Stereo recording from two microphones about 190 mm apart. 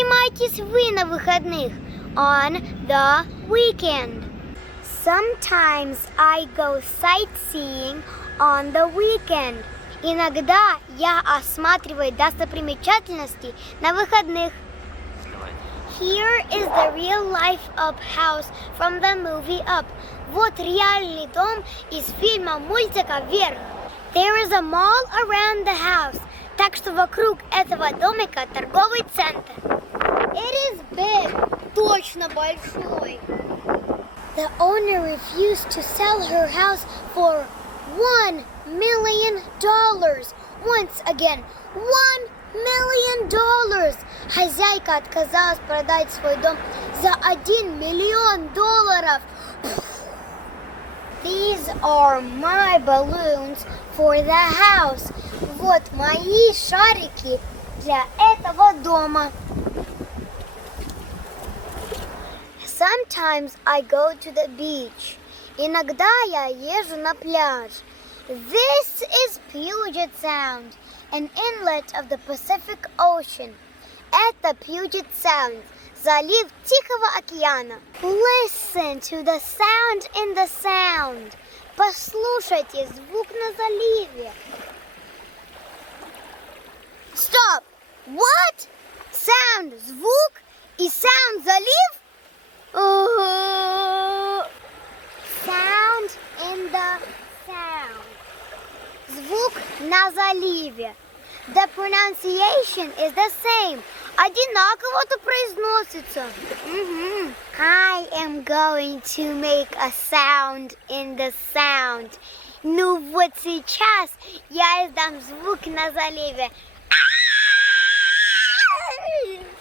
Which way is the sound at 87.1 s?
20° right (ahead or behind).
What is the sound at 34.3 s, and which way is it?
A child's voice, 20° right (ahead or behind).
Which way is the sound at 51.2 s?
20° right (ahead or behind).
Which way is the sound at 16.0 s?
10° left (ahead or behind).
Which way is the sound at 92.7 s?
15° right (ahead or behind).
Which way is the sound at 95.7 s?
15° right (ahead or behind).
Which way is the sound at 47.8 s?
20° right (ahead or behind).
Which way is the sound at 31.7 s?
40° right (ahead or behind).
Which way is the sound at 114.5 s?
10° right (ahead or behind).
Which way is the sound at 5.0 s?
10° right (ahead or behind).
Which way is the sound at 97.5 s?
10° right (ahead or behind).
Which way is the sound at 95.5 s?
15° right (ahead or behind).